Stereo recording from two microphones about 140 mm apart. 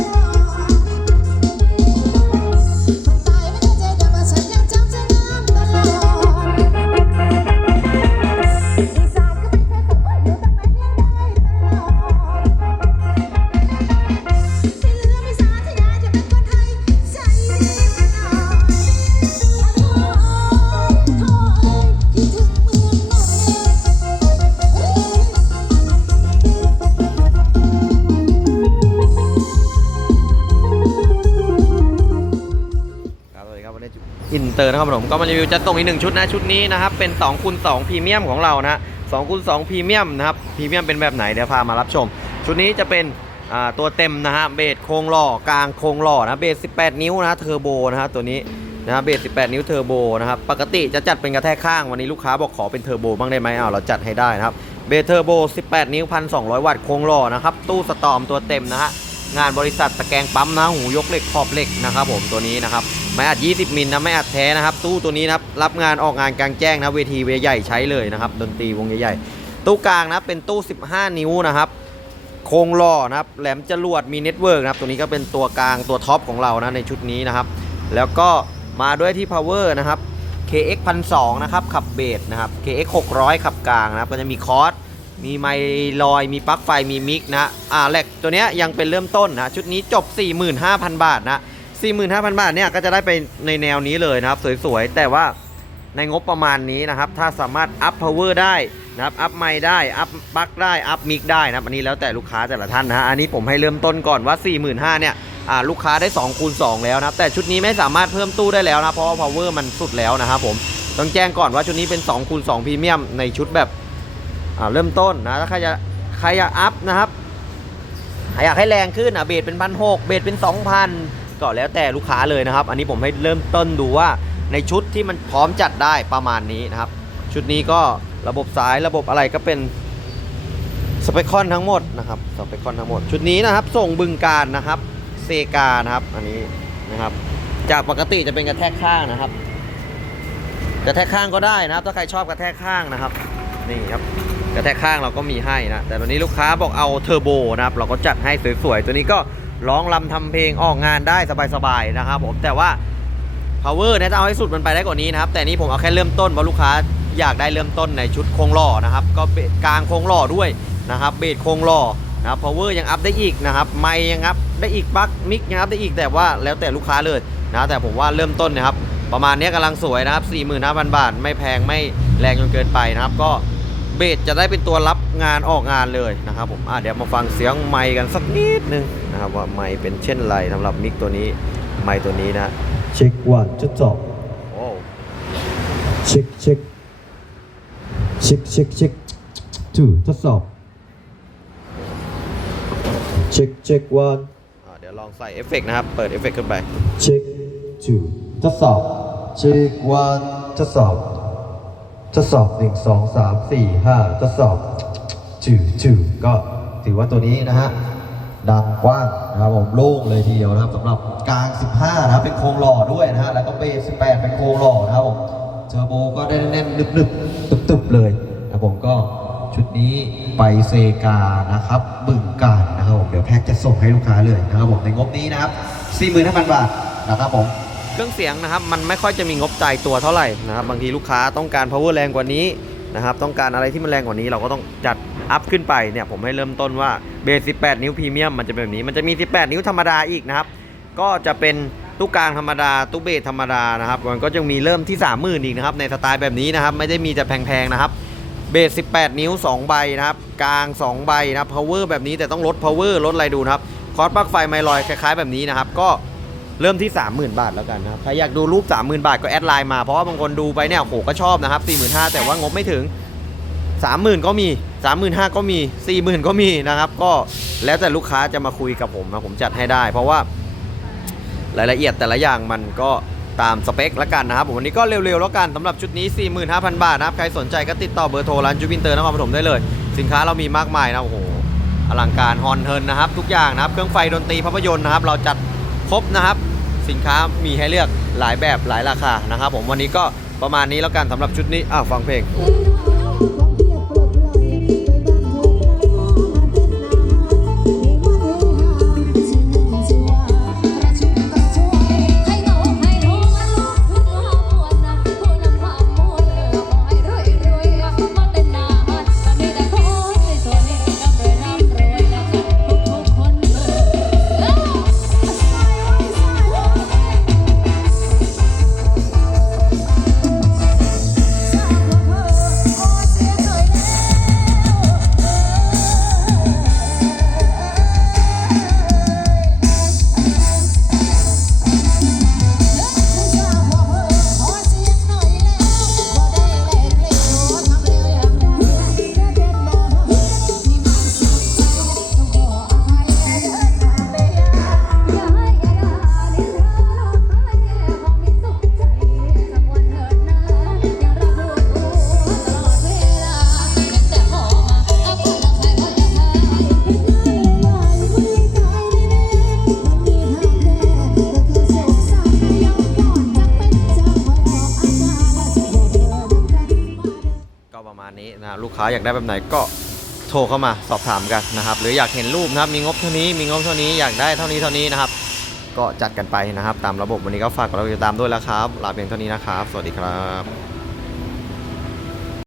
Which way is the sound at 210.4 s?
35° left (ahead or behind).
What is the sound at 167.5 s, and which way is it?
Speech, 5° left (ahead or behind).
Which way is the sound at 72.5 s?
5° left (ahead or behind).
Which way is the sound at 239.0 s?
15° left (ahead or behind).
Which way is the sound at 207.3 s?
25° left (ahead or behind).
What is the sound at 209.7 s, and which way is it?
Mantra, 40° left (ahead or behind).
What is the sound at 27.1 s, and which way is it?
Music, 15° right (ahead or behind).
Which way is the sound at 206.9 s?
10° left (ahead or behind).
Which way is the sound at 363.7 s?
50° right (ahead or behind).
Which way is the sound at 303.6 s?
35° left (ahead or behind).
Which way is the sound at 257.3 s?
40° right (ahead or behind).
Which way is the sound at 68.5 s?
15° right (ahead or behind).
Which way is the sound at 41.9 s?
35° left (ahead or behind).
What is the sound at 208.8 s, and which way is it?
A man's voice, 10° left (ahead or behind).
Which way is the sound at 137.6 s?
15° left (ahead or behind).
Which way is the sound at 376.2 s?
15° right (ahead or behind).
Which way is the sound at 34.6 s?
Centre (ahead or behind).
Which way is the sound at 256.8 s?
15° right (ahead or behind).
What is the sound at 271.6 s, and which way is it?
Speech, centre (ahead or behind).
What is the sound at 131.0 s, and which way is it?
Speech, 5° left (ahead or behind).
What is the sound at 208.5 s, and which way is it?
Mantra, 30° left (ahead or behind).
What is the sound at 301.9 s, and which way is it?
Music, 10° right (ahead or behind).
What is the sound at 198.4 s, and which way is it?
A man's voice, 15° left (ahead or behind).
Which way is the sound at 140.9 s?
35° left (ahead or behind).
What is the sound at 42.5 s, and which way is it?
Speech, 15° left (ahead or behind).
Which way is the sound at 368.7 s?
Centre (ahead or behind).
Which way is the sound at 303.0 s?
Centre (ahead or behind).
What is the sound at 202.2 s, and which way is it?
A man's voice, 10° right (ahead or behind).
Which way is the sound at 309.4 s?
10° right (ahead or behind).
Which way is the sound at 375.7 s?
25° right (ahead or behind).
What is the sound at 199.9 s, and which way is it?
A man's voice, 10° right (ahead or behind).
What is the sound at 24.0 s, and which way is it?
Music, 30° left (ahead or behind).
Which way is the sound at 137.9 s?
35° left (ahead or behind).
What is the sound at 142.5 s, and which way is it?
Speech, 10° left (ahead or behind).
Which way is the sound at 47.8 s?
10° left (ahead or behind).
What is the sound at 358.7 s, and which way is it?
Music, 60° right (ahead or behind).